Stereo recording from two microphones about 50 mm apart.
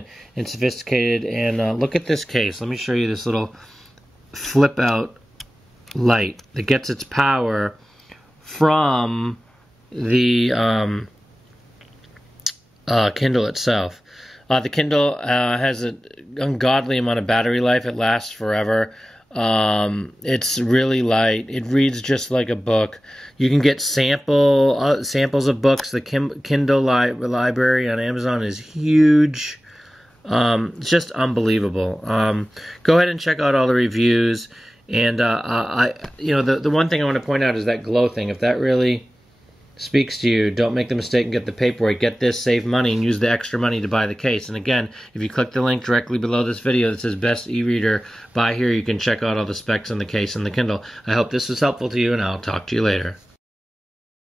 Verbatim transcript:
and sophisticated. And uh, look at this case. Let me show you this little flip out light that gets its power from the um, uh, Kindle itself. Uh, the Kindle uh, has an ungodly amount of battery life. It lasts forever. Um, it's really light. It reads just like a book. You can get sample uh, samples of books. The Kim Kindle li library on Amazon is huge. Um, it's just unbelievable. Um, go ahead and check out all the reviews. And uh, I, you know, the the one thing I want to point out is that glow thing. If that really speaks to you, don't make the mistake and get the paperweight. Get this, save money, and use the extra money to buy the case. And again, if you click the link directly below this video that says Best E-Reader, buy here. You can check out all the specs on the case and the Kindle. I hope this was helpful to you, and I'll talk to you later.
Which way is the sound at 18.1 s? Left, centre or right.
Centre.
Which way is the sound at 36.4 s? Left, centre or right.
Centre.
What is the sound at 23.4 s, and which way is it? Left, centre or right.
Speech, centre.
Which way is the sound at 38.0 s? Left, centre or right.
Centre.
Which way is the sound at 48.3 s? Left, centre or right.
Centre.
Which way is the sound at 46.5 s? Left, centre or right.
Left.